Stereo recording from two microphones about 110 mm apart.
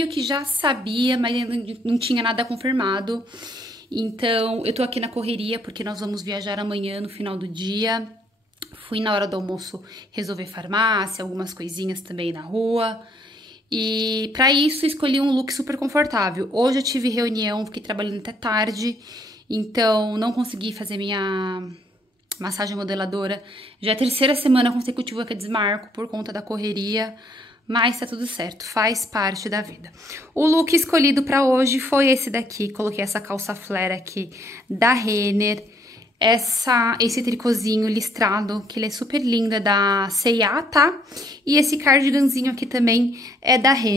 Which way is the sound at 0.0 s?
45° right (ahead or behind).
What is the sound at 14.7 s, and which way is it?
Speech, 60° right (ahead or behind).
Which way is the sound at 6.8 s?
60° right (ahead or behind).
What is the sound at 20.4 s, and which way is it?
A woman's voice, 50° right (ahead or behind).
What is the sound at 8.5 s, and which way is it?
Speech, 50° right (ahead or behind).